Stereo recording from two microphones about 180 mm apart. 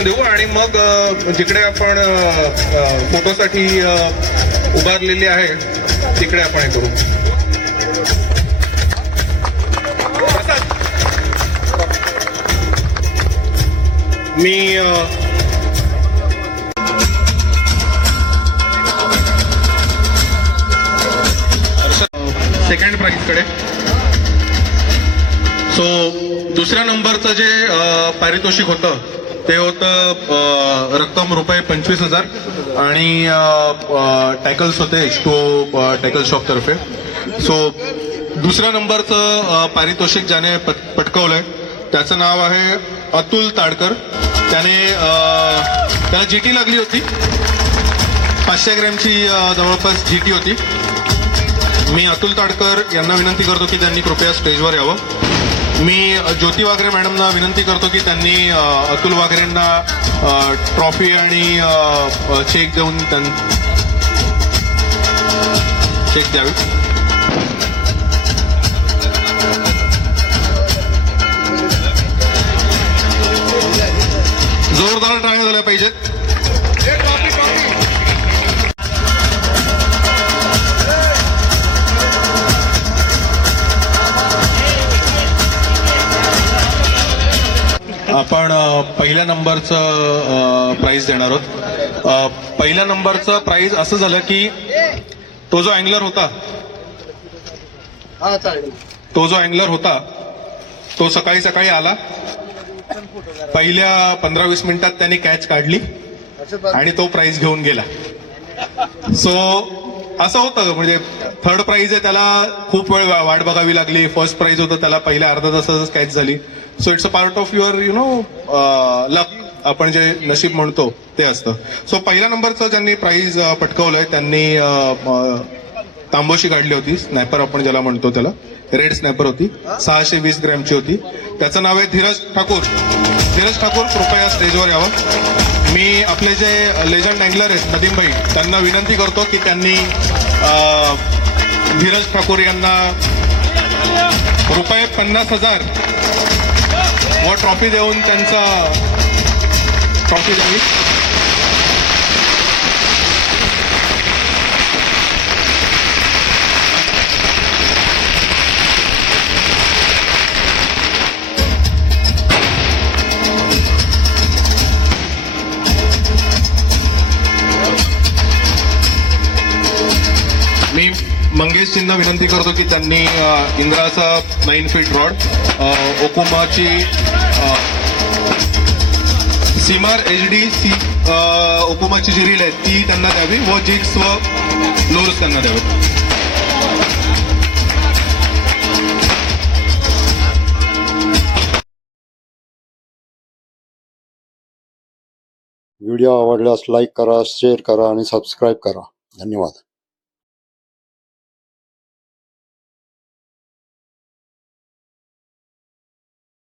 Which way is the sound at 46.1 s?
30° left (ahead or behind).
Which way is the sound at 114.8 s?
40° left (ahead or behind).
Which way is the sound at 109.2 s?
40° left (ahead or behind).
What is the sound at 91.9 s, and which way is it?
A man's voice, 30° left (ahead or behind).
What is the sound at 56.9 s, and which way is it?
Music, 25° left (ahead or behind).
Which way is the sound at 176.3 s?
35° left (ahead or behind).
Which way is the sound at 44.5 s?
30° left (ahead or behind).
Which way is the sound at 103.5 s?
35° left (ahead or behind).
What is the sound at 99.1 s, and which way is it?
A man's voice, 35° left (ahead or behind).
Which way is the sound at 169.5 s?
30° left (ahead or behind).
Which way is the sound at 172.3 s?
35° left (ahead or behind).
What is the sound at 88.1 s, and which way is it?
A man's voice, 35° left (ahead or behind).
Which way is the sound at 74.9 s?
30° left (ahead or behind).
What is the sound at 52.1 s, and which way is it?
Music, 25° left (ahead or behind).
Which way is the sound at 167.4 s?
30° left (ahead or behind).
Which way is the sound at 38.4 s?
25° left (ahead or behind).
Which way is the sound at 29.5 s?
30° left (ahead or behind).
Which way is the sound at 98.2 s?
20° left (ahead or behind).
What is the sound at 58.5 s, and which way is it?
Music, 30° left (ahead or behind).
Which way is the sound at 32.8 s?
25° left (ahead or behind).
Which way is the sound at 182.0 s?
40° left (ahead or behind).